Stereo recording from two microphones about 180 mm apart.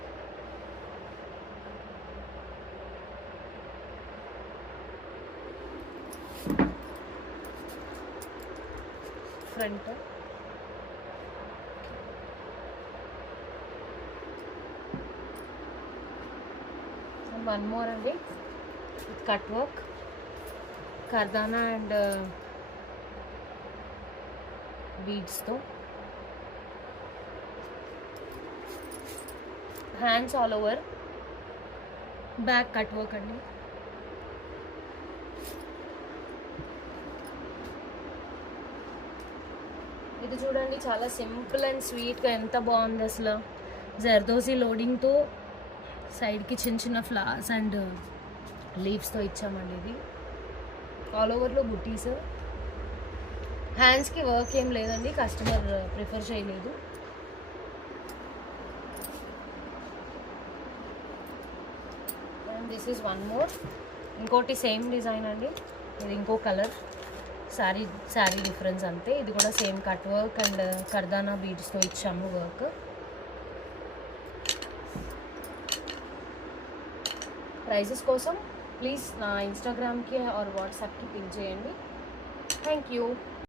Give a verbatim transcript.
Front and one more away with cut work, kardana and uh, beads tho. Hands all over, back cut work andi. ఇది చూడండి చాలా simple and స్వీట్గా ఎంత బాగుంది అసలు. జర్దోజీ లోడింగ్తో సైడ్కి చిన్న చిన్న ఫ్లవర్స్ అండ్ లీవ్స్తో ఇచ్చామండి. ఇది ఆల్ ఓవర్లో బుట్టీస్. హ్యాండ్స్కి వర్క్ ఏం లేదండి, కస్టమర్ ప్రిఫర్ చేయలేదు. And this is one more, ఇంకోటి సేమ్ డిజైన్ అండి. ఇది ఇంకో కలర్, శారీ శారీ డిఫరెన్స్ అంతే. ఇది కూడా సేమ్ కట్ వర్క్ అండ్ కర్దానా బీడ్స్తో ఇచ్చాము వర్క్. ప్రైజెస్ కోసం ప్లీజ్ నా ఇన్స్టాగ్రామ్కి ఆర్ వాట్సాప్కి పింక్ చేయండి. Thank you.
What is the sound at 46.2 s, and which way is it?
Speech, 65° left (ahead or behind).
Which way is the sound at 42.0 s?
55° left (ahead or behind).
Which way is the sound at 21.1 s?
55° left (ahead or behind).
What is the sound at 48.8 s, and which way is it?
Speech, 65° left (ahead or behind).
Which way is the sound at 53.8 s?
50° left (ahead or behind).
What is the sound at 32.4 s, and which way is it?
A woman's voice, 65° left (ahead or behind).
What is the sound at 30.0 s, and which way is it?
Speech, 55° left (ahead or behind).